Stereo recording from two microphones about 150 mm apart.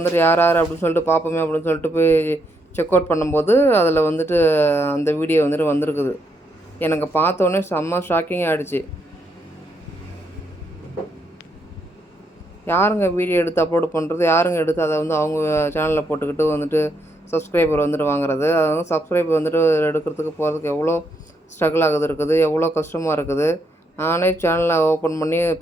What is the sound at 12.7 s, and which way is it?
Speech, 15° left (ahead or behind).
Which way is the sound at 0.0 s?
15° left (ahead or behind).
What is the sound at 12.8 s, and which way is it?
Speech, 15° left (ahead or behind).